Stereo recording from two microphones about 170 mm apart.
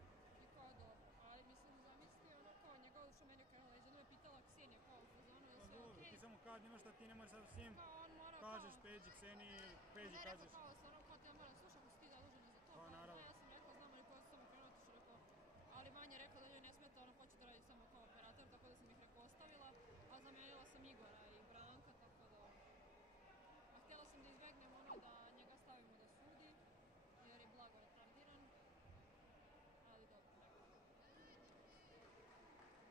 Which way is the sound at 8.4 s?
10° right (ahead or behind).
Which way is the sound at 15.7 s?
50° right (ahead or behind).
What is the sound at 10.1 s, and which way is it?
Speech, 55° right (ahead or behind).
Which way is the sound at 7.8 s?
50° right (ahead or behind).